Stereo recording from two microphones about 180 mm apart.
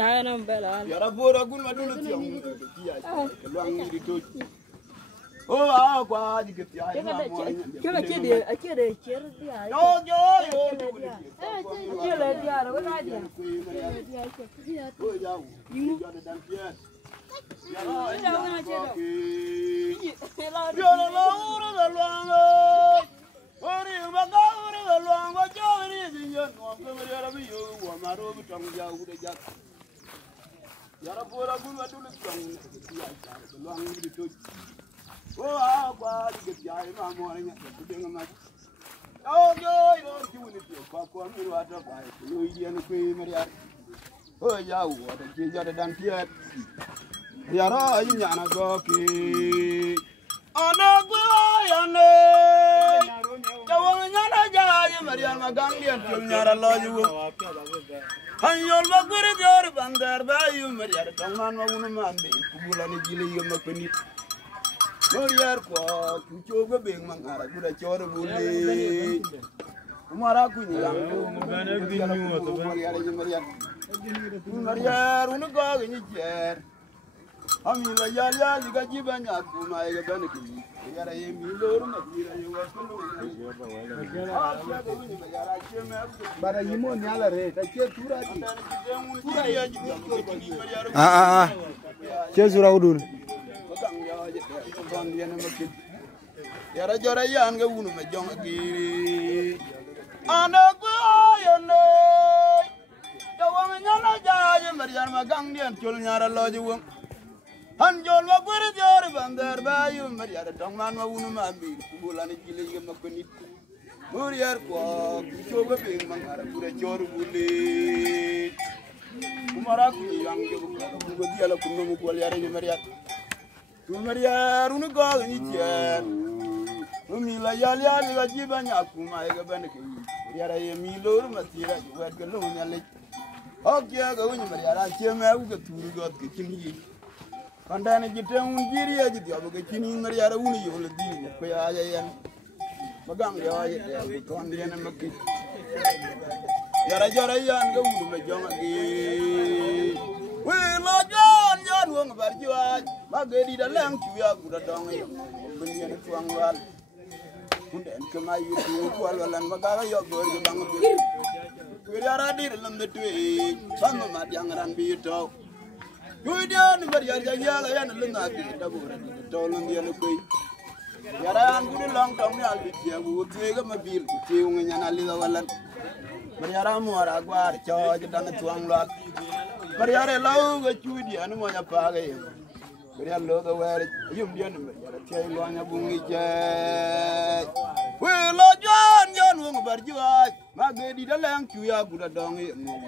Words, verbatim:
I am Bella. You are poor, a good man. Oh, I'll go. You get the idea. Kill a kid, a kid, a kid. No, you got it done here. Oh, yeah, what a kid got it done here. Yara, you are not okay. Oh, no, go, the woman, Yana, Mariana Gandian, Yara Law. And you'll look with your bandar by you, Maria, Toman, woman, Pulani Gilly, you look in it. No, you're you choke a big man, I could have chored a bully. Maracunia, Maria, on a dog in a chair. I mean, la yaya, you got given up to my benefit. You got a million of you but you know, Yala, I can't do that. Ah, just Raudun. Yara Jora Yanga woman, a young again. And a boy, the woman, Yana, Mariana Gandian, Tulnara Lodge. And you'll walk with your bandar by you, Maria, the Tongan woman, Bulani Gilly, Macuni, Murier, Sugar Big Mangara, Pura Bully, Maracu, young Yellow Kumu, Maria, Maria, Runago in each year. Umila Yalia, la Gibanaku, my Gabanaki, Yara Milo, Matira, you had Galonia. Oh, yeah, go in Maria, I came out with two got kitchen. And then you tell me, I did the other king, Maria, only you will do where I am. Magam, on the enemy. Yara Jara, go to my young again. Well, not John, John, one about you are. Magadi, the lamb, you are good at donkey. When you are to Angal. Then come I you to Kuala and Magara, your boy, the we are a deal on the tree. Some of my young and be talk. You don't but you're young and Luna told on the other way. Yaran good a long time, I'll be here. We would take him a bill to you in a little while. But Yaramor, I got charged on the twang lock. But you're a low at you, the animal party. But you're low the way you gentlemen, you're a tail on a booming jet. Well, Lord John, John, but you are. My baby, the lamb, you are good at donkey.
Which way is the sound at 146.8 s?
5° right (ahead or behind).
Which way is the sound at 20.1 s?
15° left (ahead or behind).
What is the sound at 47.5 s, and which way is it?
Cowbell, 20° left (ahead or behind).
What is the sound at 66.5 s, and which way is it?
A man's voice, 15° left (ahead or behind).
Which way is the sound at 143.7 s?
65° left (ahead or behind).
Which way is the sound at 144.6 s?
5° right (ahead or behind).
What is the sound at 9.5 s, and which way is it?
Speech, 5° left (ahead or behind).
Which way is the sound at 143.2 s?
5° right (ahead or behind).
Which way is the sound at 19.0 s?
Centre (ahead or behind).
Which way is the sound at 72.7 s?
20° left (ahead or behind).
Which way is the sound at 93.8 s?
10° left (ahead or behind).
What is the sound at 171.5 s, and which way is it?
Music, centre (ahead or behind).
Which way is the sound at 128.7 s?
10° left (ahead or behind).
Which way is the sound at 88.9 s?
30° left (ahead or behind).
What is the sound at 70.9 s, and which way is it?
Speech, 70° right (ahead or behind).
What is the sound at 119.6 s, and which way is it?
Music, 10° left (ahead or behind).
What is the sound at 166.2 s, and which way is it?
A man's voice, 5° right (ahead or behind).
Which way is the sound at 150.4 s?
15° left (ahead or behind).